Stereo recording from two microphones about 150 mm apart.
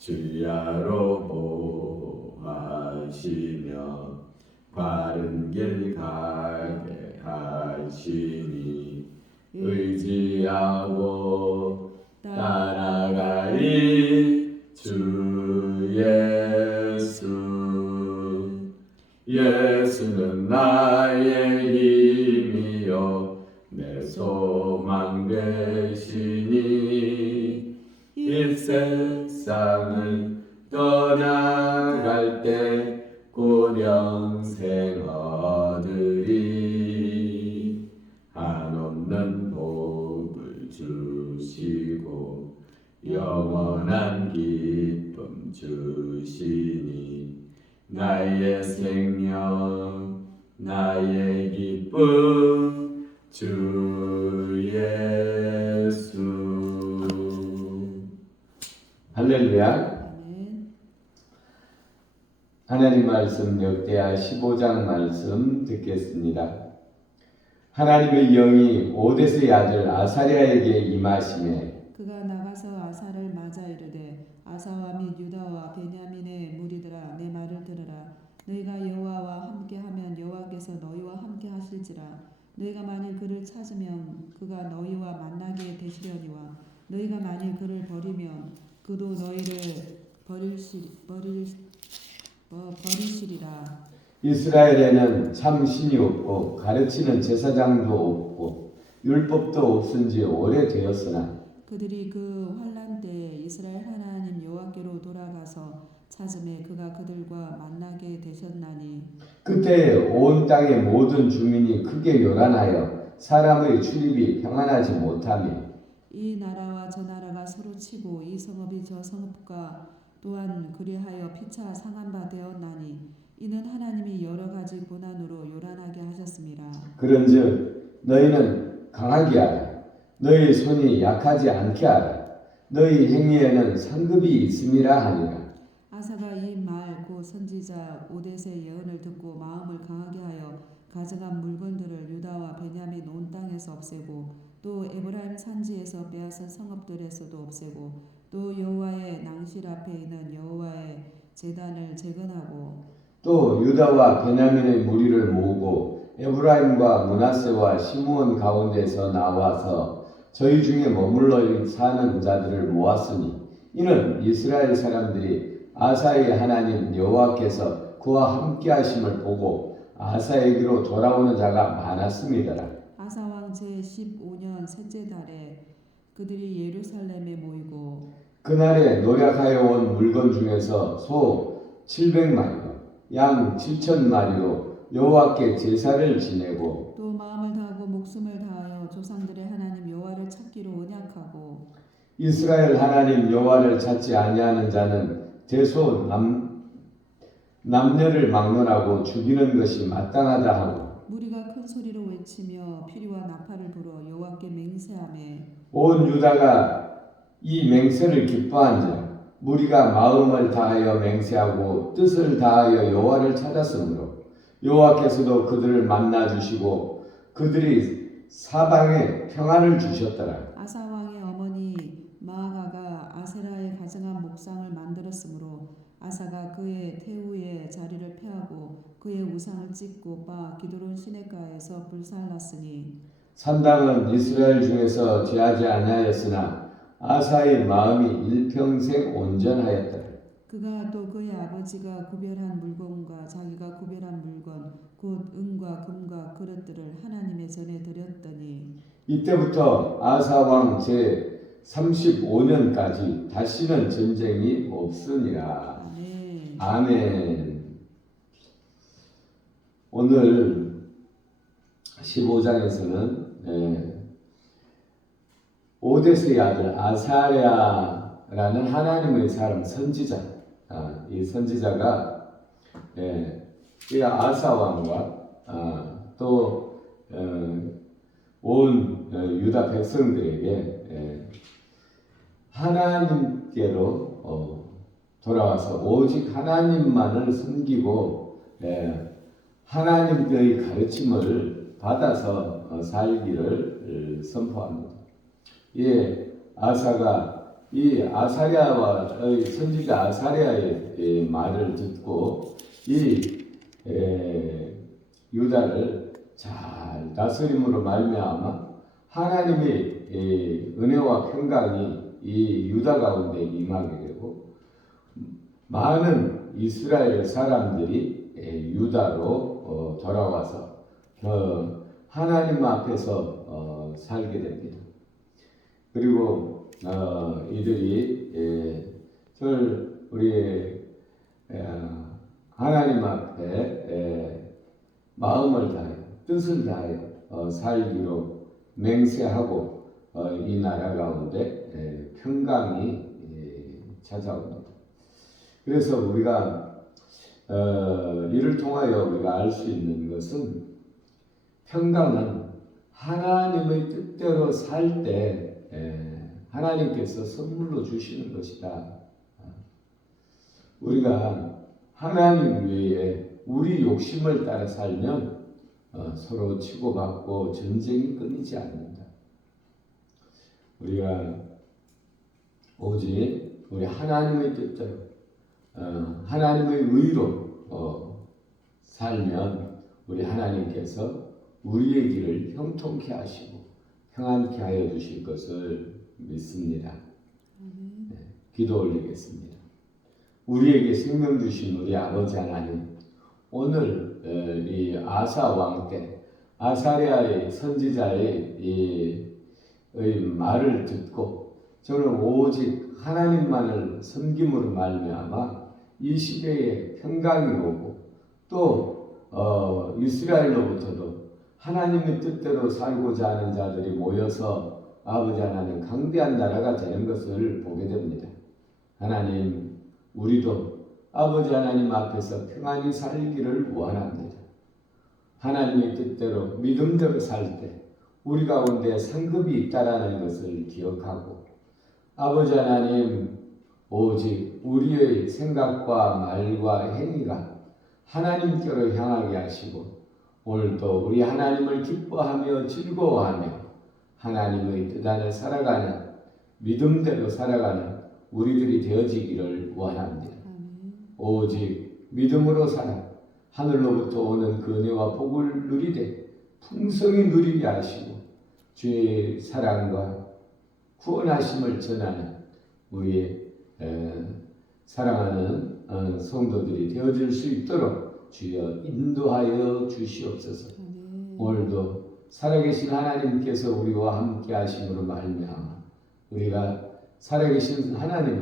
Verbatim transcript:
주야로 보호하시며 바른 길 가게 하시니 의지하고 따라가리 주 예수. 예수는 나의 힘이요 내 소망 되시니 이 세상을 떠나갈 때 곧 영생 얻으리. 한없는 복을 주시고 영원한 기쁨 주시니 나의 생명 나의 기쁨 주 예수. 할렐루야. 하나님 말씀 역대하 십오 장 말씀 듣겠습니다. 하나님의 영이 오데스의 아들 아사랴에게 임하시매 그가 나가서 아사를 맞아 이르되 아사와 및 유다와 베냐민의 무리들아 내 말을 들으라. 너희가 여호와와 함께하면 여호와께서 너희와 함께 하실지라. 너희가 만일 그를 찾으면 그가 너희와 만나게 되시려니와 너희가 만일 그를 버리면 그도 너희를 버릴시, 버릴, 어, 버리시리라. 이스라엘에는 참 신이 없고 가르치는 제사장도 없고 율법도 없은 지 오래되었으나 그들이 그 환난 때에 이스라엘 하나님 여호와께로 돌아가서 찾음에 그가 그들과 만나게 되셨나니 그때 온 땅의 모든 주민이 크게 요란하여 사람의 출입이 평안하지 못하며 이 나라와 저 나라가 서로 치고 이 성읍이 저 성읍과 또한 그리하여 피차 상한 바 되었나니 이는 하나님이 여러 가지 고난으로 요란하게 하셨습니다. 그런즉 너희는 강하게 하라. 너희 손이 약하지 않게 하라. 너희 행위에는 상급이 있음이라 하니라. 아사가 이 말 곧 선지자 오데스의 예언을 듣고 마음을 강하게 하여 가져간 물건들을 유다와 베냐민 온 땅에서 없애고 또 에브라임 산지에서 빼앗은 성읍들에서도 없애고 또 여호와의 낭실 앞에 있는 여호와의 제단을 재건하고 또 유다와 베냐민의 무리를 모으고 에브라임과 므낫세와 시므온 가운데서 나와서 저희 중에 머물러 사는 자들을 모았으니 이는 이스라엘 사람들이 아사의 하나님 여호와께서 그와 함께 하심을 보고 아사에게로 돌아오는 자가 많았습니다. 아사 왕 제십오 년 셋째 달에 그들이 예루살렘에 모이고 그날에 노략하여 온 물건 중에서 소 칠백 마리와 양 칠천 마리로 여호와께 제사를 지내고 또 마음을 다하고 목숨을 다하여 조상들의 하나님 여호와를 찾기로 언약하고 이스라엘 하나님 여호와를 찾지 아니하는 자는 대소 남, 남녀를 막론하고 죽이는 것이 마땅하다 하고 무리가 큰 소리로 외치며 피리와 나팔을 불어 여호와께 맹세하매 온 유다가 이 맹세를 기뻐한지라. 무리가 마음을 다하여 맹세하고 뜻을 다하여 여호와를 찾았으므로 여호와께서도 그들을 만나 주시고 그들이 사방에 평안을 주셨더라. 아사 왕의 어머니 마아가가 아세라의 가정한 목상을 만들었으므로 아사가 그의 태우의 자리를 폐하고 그의 우상을 찢고 빠 기드론 시내가에서 불살랐으니 산당은 이스라엘 중에서 죄하지 아니하였으나 아사의 마음이 일평생 온전하였더라. 그가 또 그의 아버지가 구별한 물건과 자기가 구별한 물건 곧 은과 금과 그릇들을 하나님의 전에 드렸더니 이때부터 아사 왕 제삼십오 년까지 다시는 전쟁이 없으니라. 아멘. 아멘. 오늘 십오 장에서는 예, 오데스의 아들 아사랴라는 하나님의 사람 선지자, 아, 이 선지자가 예, 이 아사 왕과 아, 또 어, 온 어, 유다 백성들에게 예, 하나님께로 어, 돌아와서 오직 하나님만을 섬기고 예, 하나님의 가르침을 받아서 어, 살기를 선포합니다. 예, 아사가 이 아사랴와의 선지자 아사랴의 예, 말을 듣고 이 예, 유다를 잘 다스림으로 말미암아 하나님의 예, 은혜와 평강이 이 유다 가운데 임하게 되고 많은 이스라엘 사람들이 예, 유다로 어, 돌아와서 어, 하나님 앞에서 어, 살게 됩니다. 그리고 어, 이들이 예, 절 우리 예, 하나님 앞에 예, 마음을 다해 뜻을 다해 어, 살기로 맹세하고 어, 이 나라 가운데 예, 평강이 예, 찾아옵니다. 그래서 우리가 어, 이를 통하여 우리가 알 수 있는 것은 평강은 하나님의 뜻대로 살 때 하나님께서 선물로 주시는 것이다. 우리가 하나님 외에 우리 욕심을 따라 살면 어, 서로 치고받고 전쟁이 끊이지 않는다. 우리가 오직 우리 하나님의 뜻대로 어, 하나님의 의로 어, 살면 우리 하나님께서 우리의 길을 형통케 하시고 평안케 하여 주실 것을 믿습니다. 네, 기도 올리겠습니다. 우리에게 생명 주신 우리 아버지 하나님, 오늘 에, 이 아사 왕 때 아사랴의 선지자의 이, 의 말을 듣고 저는 오직 하나님만을 섬김으로 말미암아 이 시대에 평강이 오고 또 어, 이스라엘로부터도 하나님의 뜻대로 살고자 하는 자들이 모여서 아버지 하나님 강대한 나라가 되는 것을 보게 됩니다. 하나님, 우리도 아버지 하나님 앞에서 평안히 살기를 원합니다. 하나님의 뜻대로 믿음대로 살 때 우리 가운데 상급이 있다라는 것을 기억하고 아버지 하나님, 오직 우리의 생각과 말과 행위가 하나님께로 향하게 하시고 오늘도 우리 하나님을 기뻐하며 즐거워하며 하나님의 뜻 안에 살아가는 믿음대로 살아가는 우리들이 되어지기를 원합니다. 오직 믿음으로 살아 하늘로부터 오는 그 은혜와 복을 누리되 풍성히 누리게 하시고 주의 사랑과 구원하심을 전하는 우리의 에, 사랑하는 어, 성도들이 되어질 수 있도록 주여 인도하여 주시옵소서. 음. 오늘도 살아계신 하나님께서 우리와 함께 하심으로 말미암아 우리가 살아계신 하나님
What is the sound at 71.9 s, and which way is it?
Speech, 45° right (ahead or behind).